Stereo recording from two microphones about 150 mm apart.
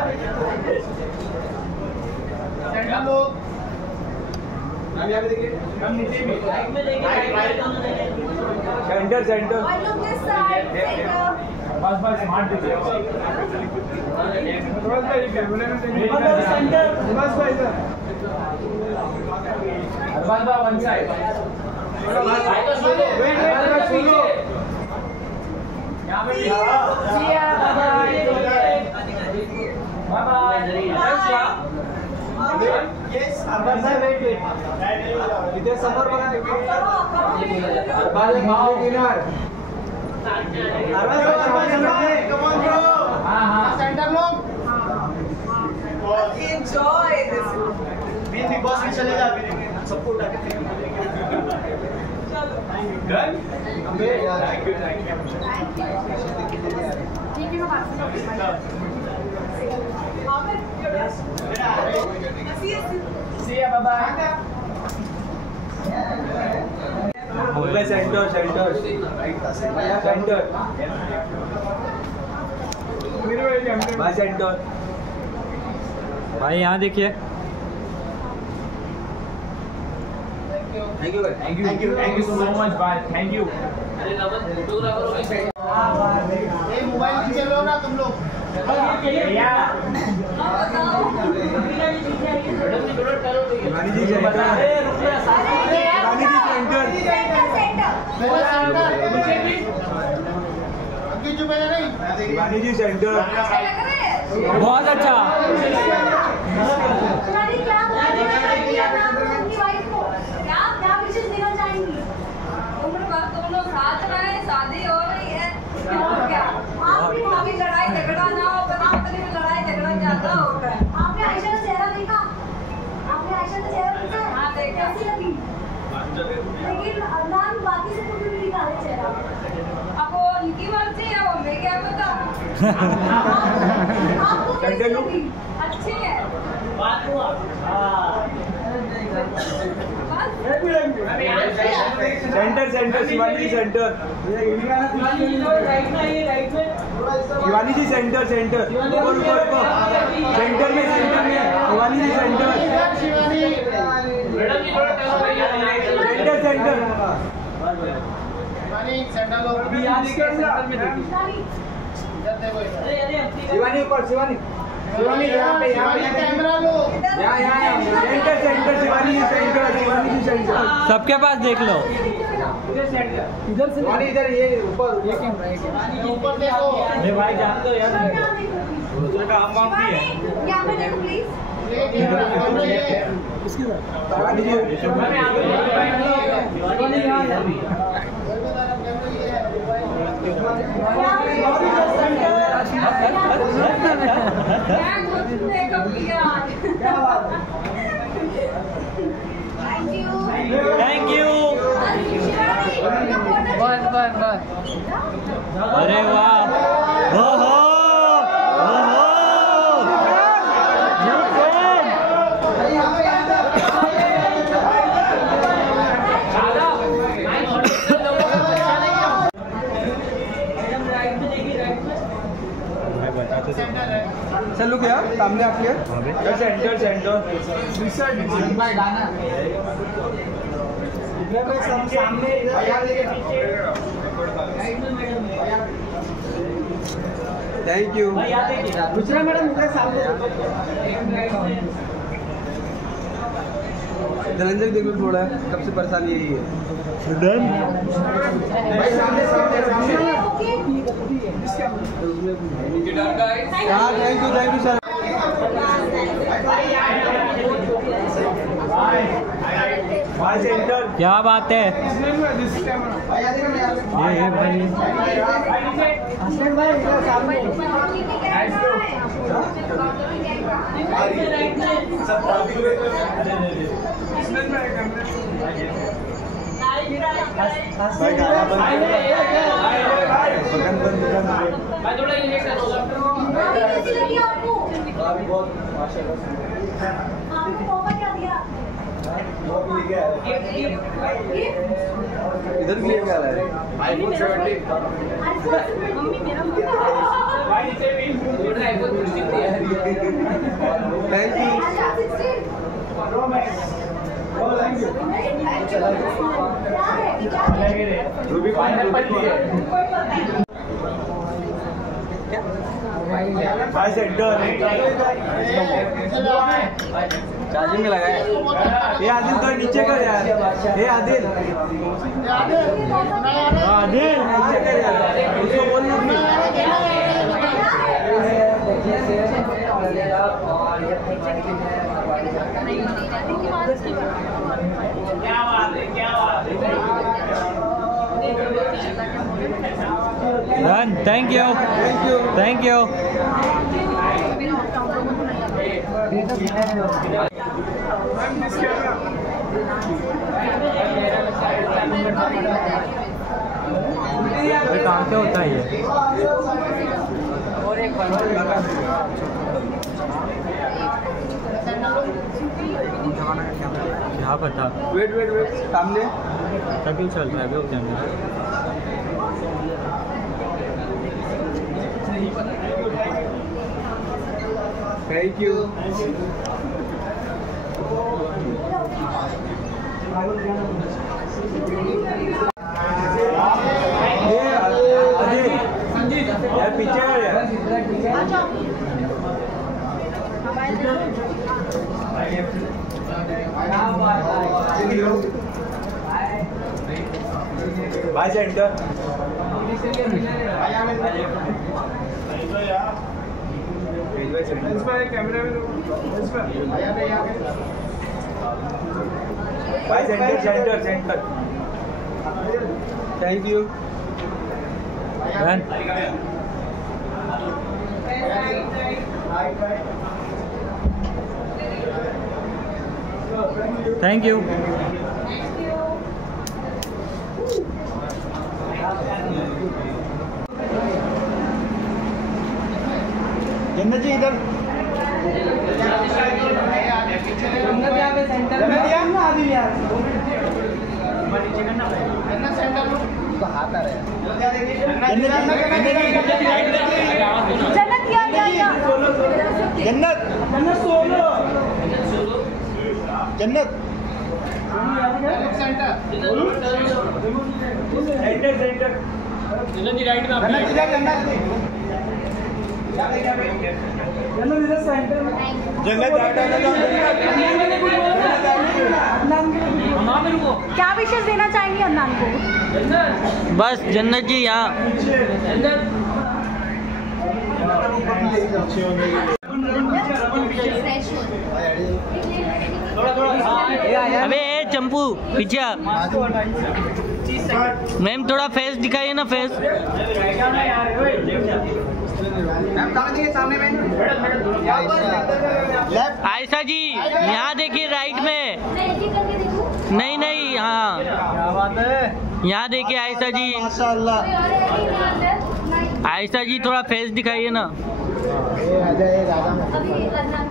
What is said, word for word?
Centre centre बस बस smart दीजिए बस भाई सर अरमान भाई वन साइड भाई तो सुनो वेट वेट सुनो यहां पे बाय बाय यस अरमान भाई वेट वेट इथे समोर बघा अरमान भाव विनर अरमान भाई कम ऑन ब्रो हां हां सेंटर लोग enjoy this main big boss में चलेगा अभी सबको उठा के डन अबे थैंक यू थैंक यू ठीक है हम सी या बाबा बोले सेंटर सेंटर सेंटर भाई सेंटर भाई यहाँ देखिए thank you thank you thank you thank you so much भाई थैंक यू अरे नमन फोटोग्राफर हो गए ये मोबाइल खींच लो ना तुम लोग भैया रानी जी बता ए रुक जा रानी जी सेंटर सेंटर सेंटर नीचे भी अंकित जो पहले नहीं रानी जी सेंटर बहुत अच्छा रानी क्या बोलिए नाम उनकी वाइफ को क्या क्या विशेष देना चाहेंगी उम्र भर तुम लोग साथ रहे शादी हो रही है क्या आपकी भाभी लड़ाई झगड़ा ना हो पर आपने भी लड़ाई झगड़ा ज्यादा हो गया आपने आयशा का चेहरा देखा आपने आयशा का चेहरा देखा हां देखा कैसी लगी लेकिन अदनान बाकी से कुछ भी नहीं दिखा रहे चेहरा अब वो उनकी मर्जी है वो मैं क्या पता आपको कैसी लगी अच्छी है बात हुआ हां centre centre Shivani centre Shivani जी राइट में ये राइट में शिवानी जी सेंटर सेंटर ऊपर ऊपर ऊपर सेंटर में सेंटर में शिवानी जी सेंटर शिवानी मैडम जी थोड़ा सेंटर सेंटर शिवानी सेंटर लो अभी याद के सेंटर में देखिए अरे अरे शिवानी ऊपर शिवानी शिवानी यहाँ पे यहाँ पे कैमरा लो यहाँ यहाँ सेंटर सेंटर शिवानी जी सेंटर शिवानी जी सेंटर सबके पास देख लो इधर सेंटर इधर से शिवानी इधर ये ऊपर ये कैमरा ये ऊपर देखो ये भाई जान दो यार दूसरे का हम बाप भी है यहाँ पे देखो प्लीज इसकी शिवानी जी शिवानी यहाँ थैंक यू बस बस बस अरे वाह ओहो ओहो सर लोग यार सामने आपके सेंटर सेंटर भाई गाना सामने थैंक यू दूसरा मैडम इधर सामने धनंजय देखो थोड़ा सबसे परेशानी यही है भाई सामने सामने सामने thank you thank you sir क्या बात है ये भाई सब भाई गाना बंद भाई थोड़ा रिलैक्स करो आपको बहुत माशाल्लाह आपको पापा क्या दिया वो भी लेके आया इधर भी लेके आया है आईफोन सेवनटीन मम्मी मेरा भाई नीचे भी थोड़ा आईफोन सिक्सटीन दिया है thank you pro max thank you Ruby final पर लिए भाई सेंटर चार्जिंग में लगाए ये आदिल तो नीचे कर यार ये आदिल आदिल नीचे कर यार उसको बोलना क्या बात है क्या बात है Done. Thank you. Thank you. Thank you. कहाँ से होता है ये? और एक बार यहाँ पर था। वेट वेट वेट सामने क्या क्यों चल रहा है अभी कैमरा? Thank you. यार पीछे यार भाई सेंटर कैमरे में भाई centre centre centre thank you thank you जन्नत जी इधर जन्नत यहाँ पे सेंटर में दिया ना आदि यार जन्नत सेंटर में तो हाथ आ रहा है जन्नत यार यार जन्नत जन्नत सोलो जन्नत सेंटर सेंटर सेंटर जन्नत जी राइट में जन्नत इधर जन्नत जन्नत इधर सेंटर में जन्नत क्या विशेष देना चाहेंगे अदनान को? बस जन्नत जी यहाँ अबे चंपू पीछे मैम थोड़ा फेस दिखाइए ना फेस आयशा जी यहाँ देखिए राइट में नहीं नहीं हाँ यहाँ देखिए आयशा जी आयशा जी थोड़ा फेस दिखाइए ना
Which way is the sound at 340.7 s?
45° right (ahead or behind).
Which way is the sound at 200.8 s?
50° right (ahead or behind).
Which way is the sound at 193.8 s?
15° right (ahead or behind).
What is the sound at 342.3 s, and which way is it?
A man's voice, 50° right (ahead or behind).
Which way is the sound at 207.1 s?
45° right (ahead or behind).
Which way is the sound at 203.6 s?
15° right (ahead or behind).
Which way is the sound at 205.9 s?
40° right (ahead or behind).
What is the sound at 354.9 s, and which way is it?
Speech, 20° right (ahead or behind).